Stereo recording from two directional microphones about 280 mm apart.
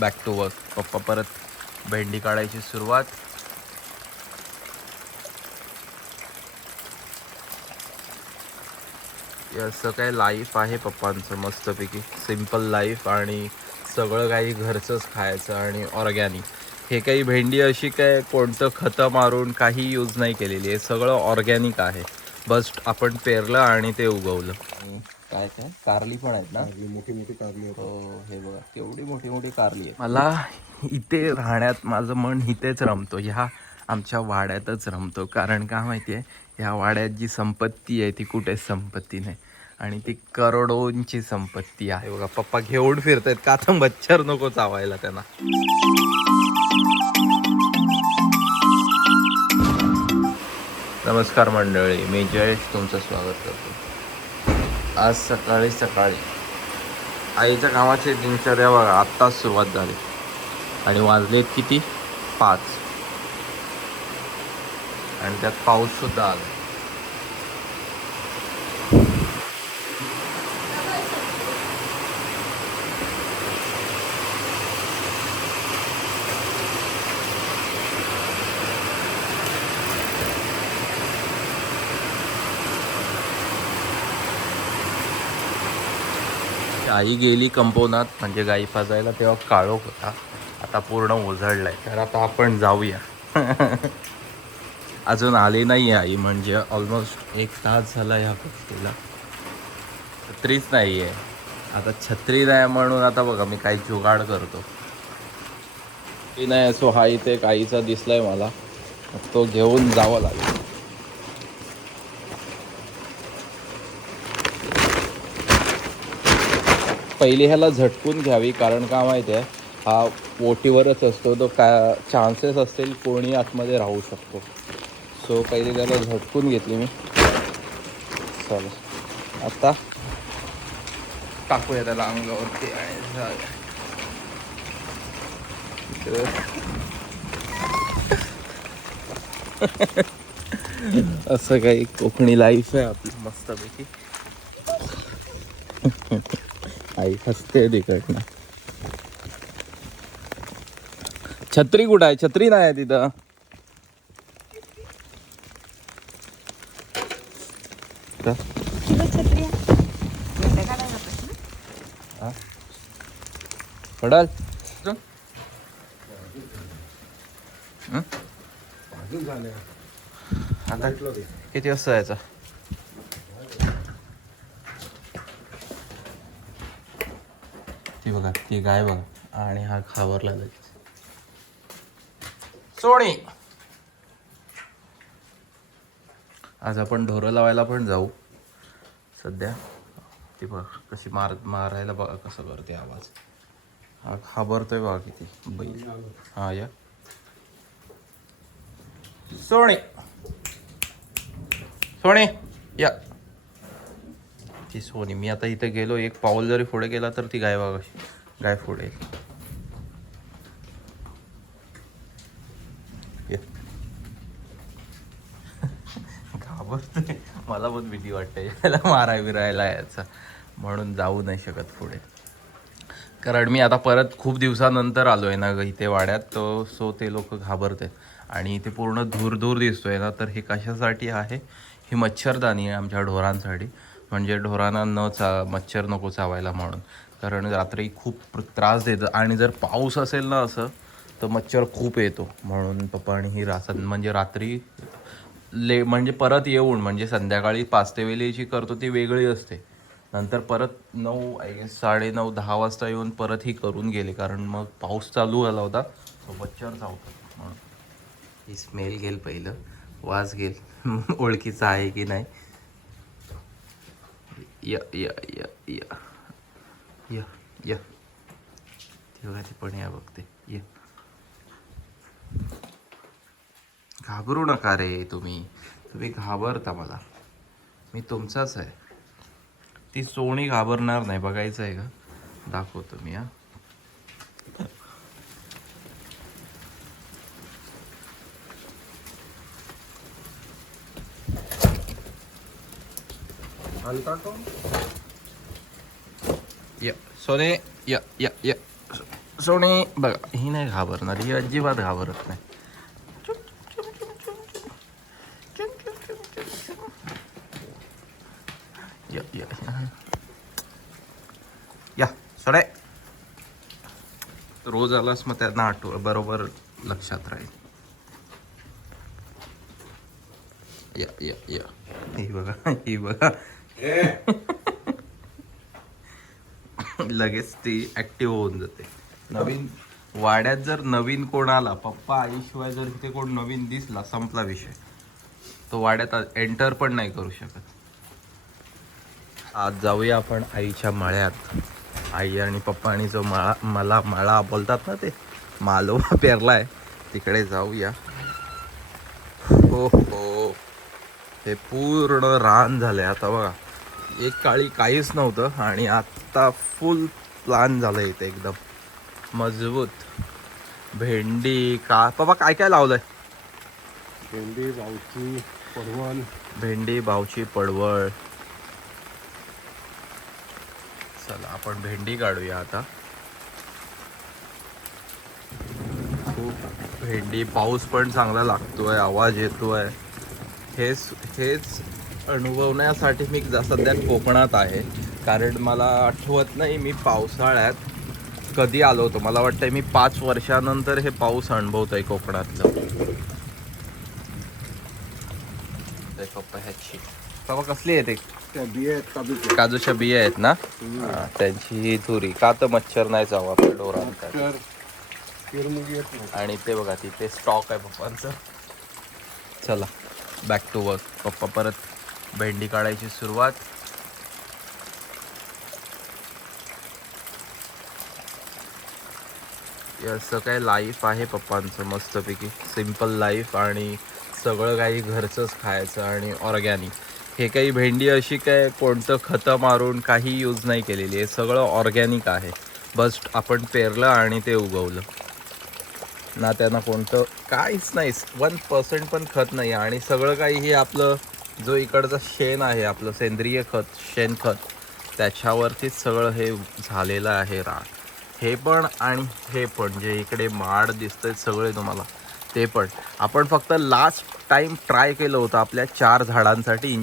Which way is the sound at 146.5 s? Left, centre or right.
Centre.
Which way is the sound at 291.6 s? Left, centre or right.
Left.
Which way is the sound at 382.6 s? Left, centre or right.
Centre.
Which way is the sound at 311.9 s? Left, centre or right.
Centre.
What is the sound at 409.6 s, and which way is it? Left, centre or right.
Speech, centre.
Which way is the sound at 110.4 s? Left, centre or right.
Centre.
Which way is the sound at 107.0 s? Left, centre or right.
Right.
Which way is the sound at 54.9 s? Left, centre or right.
Centre.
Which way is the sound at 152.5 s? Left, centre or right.
Centre.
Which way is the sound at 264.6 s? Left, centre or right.
Centre.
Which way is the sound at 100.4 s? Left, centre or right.
Centre.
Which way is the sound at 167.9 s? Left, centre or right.
Centre.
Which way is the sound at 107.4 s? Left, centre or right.
Right.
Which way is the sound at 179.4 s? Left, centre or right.
Right.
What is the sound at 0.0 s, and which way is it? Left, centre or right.
Speech, centre.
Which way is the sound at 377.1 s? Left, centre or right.
Centre.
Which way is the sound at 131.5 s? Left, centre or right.
Centre.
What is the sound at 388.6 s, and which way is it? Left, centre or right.
Speech, centre.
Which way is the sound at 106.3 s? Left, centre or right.
Centre.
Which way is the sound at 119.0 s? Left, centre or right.
Centre.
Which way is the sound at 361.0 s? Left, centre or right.
Centre.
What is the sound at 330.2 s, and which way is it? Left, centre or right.
Speech, centre.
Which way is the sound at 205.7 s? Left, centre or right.
Centre.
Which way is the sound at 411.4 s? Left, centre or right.
Centre.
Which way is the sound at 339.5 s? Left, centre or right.
Centre.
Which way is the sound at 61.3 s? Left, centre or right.
Centre.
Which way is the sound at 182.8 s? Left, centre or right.
Centre.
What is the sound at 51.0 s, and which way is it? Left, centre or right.
Speech, centre.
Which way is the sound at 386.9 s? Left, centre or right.
Centre.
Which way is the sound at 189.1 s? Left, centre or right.
Centre.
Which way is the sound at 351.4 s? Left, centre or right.
Centre.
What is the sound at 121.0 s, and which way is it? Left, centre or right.
Speech, right.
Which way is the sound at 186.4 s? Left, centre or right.
Centre.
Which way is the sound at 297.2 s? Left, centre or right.
Centre.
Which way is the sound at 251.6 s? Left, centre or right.
Centre.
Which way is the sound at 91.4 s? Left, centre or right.
Centre.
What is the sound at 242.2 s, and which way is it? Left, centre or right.
Speech, centre.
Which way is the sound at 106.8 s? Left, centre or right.
Right.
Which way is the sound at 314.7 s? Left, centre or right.
Centre.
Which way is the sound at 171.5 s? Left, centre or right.
Centre.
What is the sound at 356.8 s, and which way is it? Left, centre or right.
Speech, right.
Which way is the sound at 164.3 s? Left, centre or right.
Centre.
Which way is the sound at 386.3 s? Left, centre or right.
Right.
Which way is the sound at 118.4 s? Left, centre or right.
Centre.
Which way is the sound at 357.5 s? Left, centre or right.
Centre.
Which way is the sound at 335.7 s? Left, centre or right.
Centre.